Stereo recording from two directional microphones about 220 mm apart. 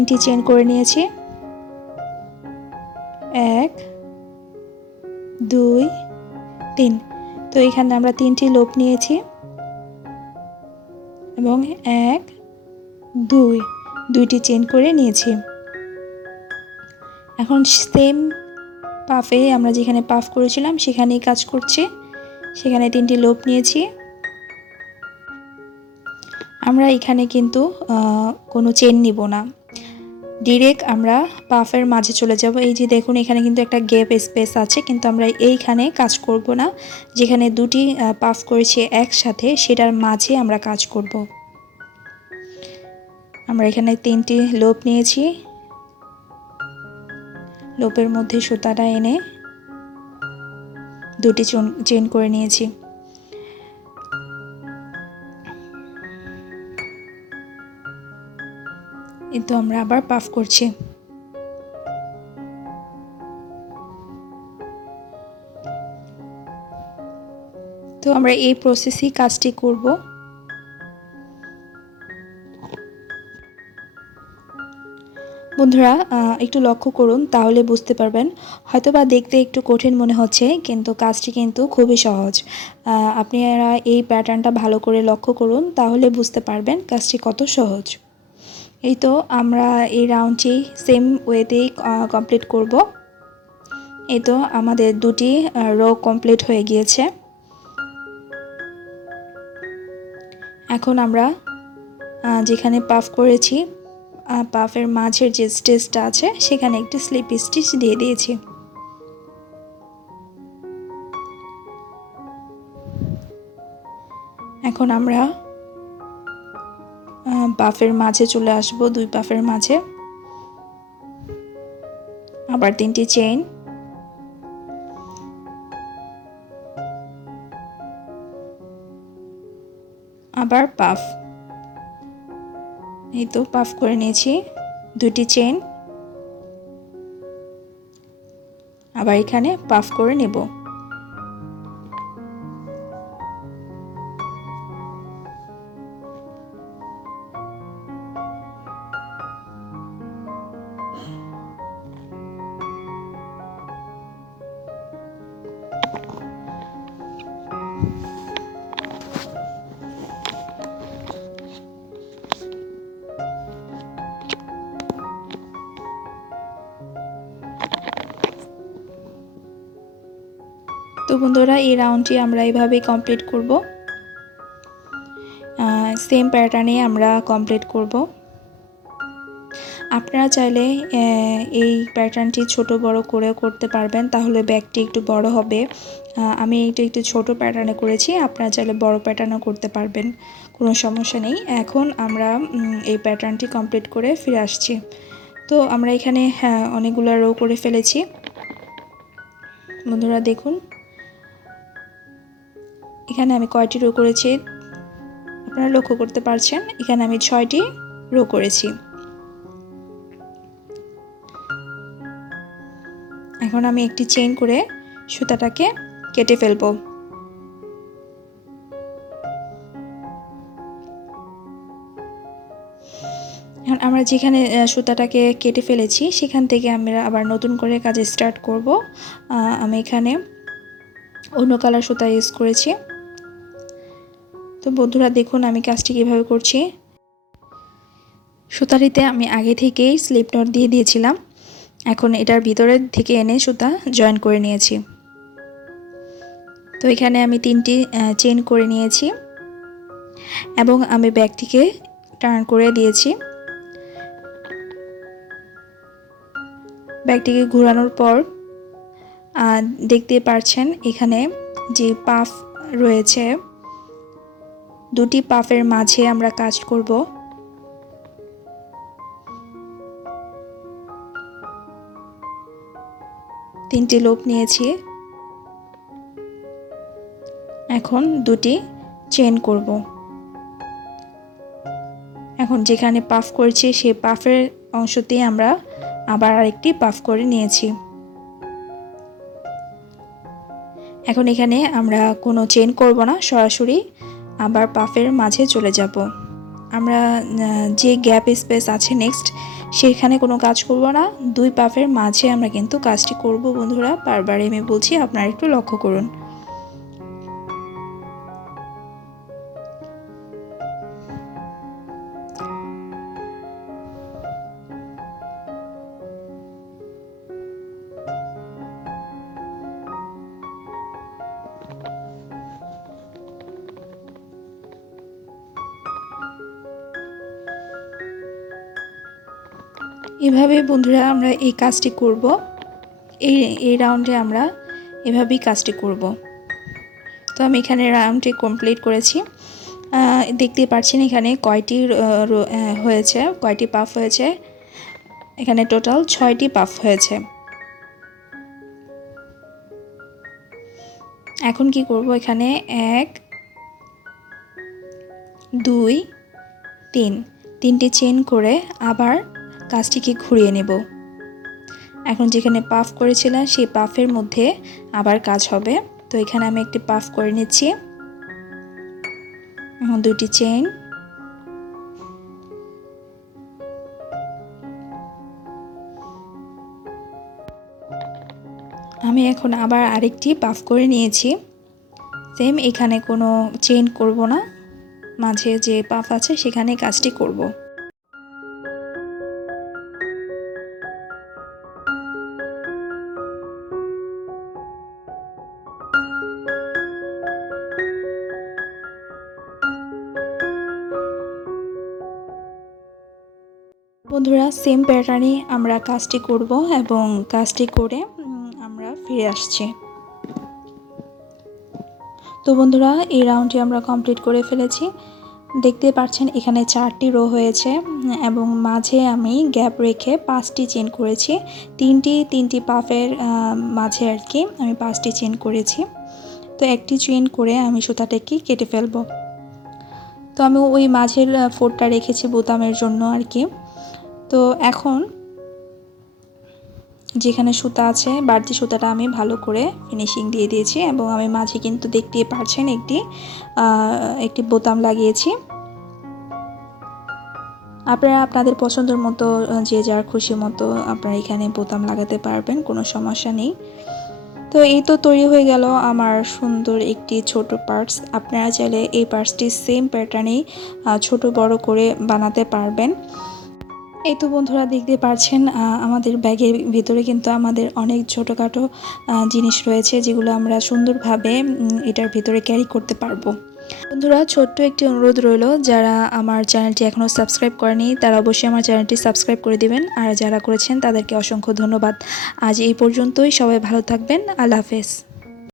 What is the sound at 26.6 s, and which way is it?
Speech, 35° left (ahead or behind).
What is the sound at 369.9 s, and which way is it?
Speech, 30° left (ahead or behind).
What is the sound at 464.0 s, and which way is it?
A woman's voice, 25° left (ahead or behind).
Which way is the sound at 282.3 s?
35° left (ahead or behind).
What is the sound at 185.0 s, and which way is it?
Speech, 30° left (ahead or behind).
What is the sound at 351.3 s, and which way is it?
Speech, 35° left (ahead or behind).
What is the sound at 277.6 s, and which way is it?
Speech, 35° left (ahead or behind).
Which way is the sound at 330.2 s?
35° left (ahead or behind).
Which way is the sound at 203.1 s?
35° left (ahead or behind).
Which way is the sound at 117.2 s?
30° left (ahead or behind).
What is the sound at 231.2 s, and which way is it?
Speech, 30° left (ahead or behind).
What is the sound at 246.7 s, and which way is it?
Speech, 35° left (ahead or behind).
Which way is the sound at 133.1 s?
35° left (ahead or behind).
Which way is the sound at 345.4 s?
35° left (ahead or behind).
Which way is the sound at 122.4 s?
35° left (ahead or behind).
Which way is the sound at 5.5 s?
30° left (ahead or behind).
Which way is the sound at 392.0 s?
Centre (ahead or behind).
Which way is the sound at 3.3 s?
35° left (ahead or behind).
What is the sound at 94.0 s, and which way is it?
A woman's voice, 35° left (ahead or behind).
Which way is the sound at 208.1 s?
30° left (ahead or behind).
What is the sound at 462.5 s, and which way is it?
A woman's voice, 30° left (ahead or behind).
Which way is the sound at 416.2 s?
25° left (ahead or behind).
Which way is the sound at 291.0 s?
35° left (ahead or behind).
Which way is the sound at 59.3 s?
35° left (ahead or behind).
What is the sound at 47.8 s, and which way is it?
Speech, 30° left (ahead or behind).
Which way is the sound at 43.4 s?
35° left (ahead or behind).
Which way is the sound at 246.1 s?
30° left (ahead or behind).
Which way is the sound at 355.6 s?
30° left (ahead or behind).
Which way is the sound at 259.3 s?
35° left (ahead or behind).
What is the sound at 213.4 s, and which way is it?
Speech, 35° left (ahead or behind).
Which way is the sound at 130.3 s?
35° left (ahead or behind).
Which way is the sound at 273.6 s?
35° left (ahead or behind).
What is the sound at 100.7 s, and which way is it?
A woman's voice, 30° left (ahead or behind).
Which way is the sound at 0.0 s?
30° left (ahead or behind).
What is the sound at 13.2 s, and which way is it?
A woman's voice, 30° left (ahead or behind).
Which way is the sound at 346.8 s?
35° left (ahead or behind).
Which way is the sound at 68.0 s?
35° left (ahead or behind).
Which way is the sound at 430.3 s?
20° left (ahead or behind).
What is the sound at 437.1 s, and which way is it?
Speech, 30° left (ahead or behind).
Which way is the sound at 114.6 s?
30° left (ahead or behind).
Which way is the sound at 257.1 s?
35° left (ahead or behind).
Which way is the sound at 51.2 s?
30° left (ahead or behind).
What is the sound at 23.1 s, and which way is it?
Speech, 30° left (ahead or behind).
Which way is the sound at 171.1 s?
30° left (ahead or behind).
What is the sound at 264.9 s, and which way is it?
A woman's voice, 30° left (ahead or behind).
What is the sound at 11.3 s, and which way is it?
A woman's voice, 30° left (ahead or behind).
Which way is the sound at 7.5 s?
30° left (ahead or behind).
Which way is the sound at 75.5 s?
30° left (ahead or behind).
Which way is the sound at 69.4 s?
35° left (ahead or behind).